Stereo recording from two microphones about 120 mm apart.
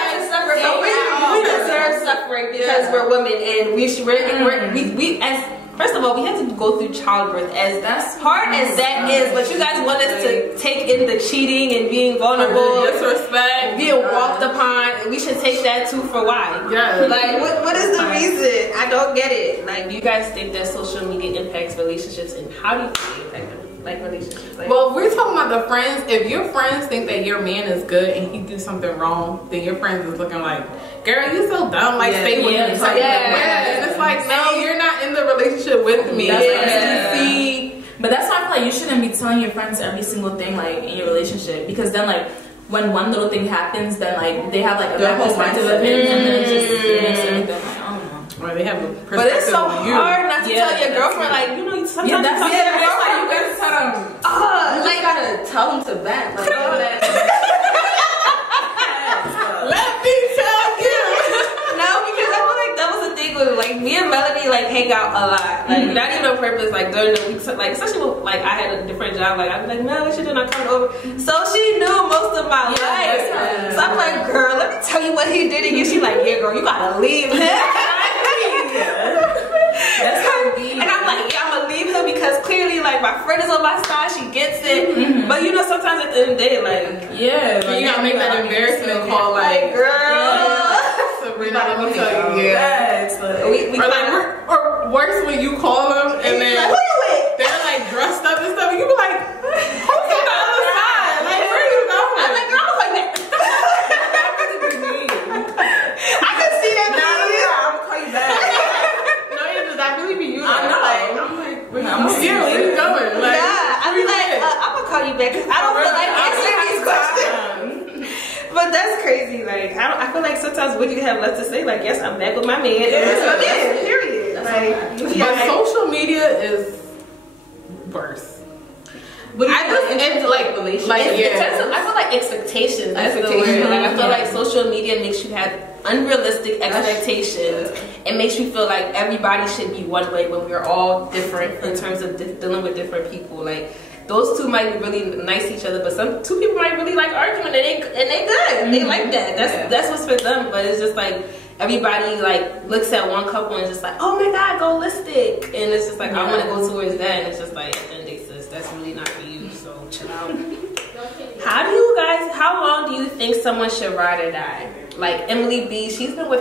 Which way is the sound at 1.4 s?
Centre (ahead or behind).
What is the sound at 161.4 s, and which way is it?
A woman's voice, 5° left (ahead or behind).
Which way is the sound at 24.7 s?
Centre (ahead or behind).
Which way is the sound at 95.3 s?
Centre (ahead or behind).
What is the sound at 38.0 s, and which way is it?
A woman's voice, 15° left (ahead or behind).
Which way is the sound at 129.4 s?
Centre (ahead or behind).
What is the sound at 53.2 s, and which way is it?
Speech, 15° left (ahead or behind).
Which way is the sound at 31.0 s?
Centre (ahead or behind).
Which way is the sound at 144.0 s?
5° left (ahead or behind).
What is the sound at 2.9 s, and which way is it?
A man's voice, 5° left (ahead or behind).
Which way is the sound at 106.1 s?
10° left (ahead or behind).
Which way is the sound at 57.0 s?
Centre (ahead or behind).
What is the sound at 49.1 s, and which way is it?
A woman's voice, 5° left (ahead or behind).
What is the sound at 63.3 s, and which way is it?
A woman's voice, 10° left (ahead or behind).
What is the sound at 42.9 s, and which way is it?
A woman's voice, 20° left (ahead or behind).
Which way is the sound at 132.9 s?
5° right (ahead or behind).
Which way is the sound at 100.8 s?
Centre (ahead or behind).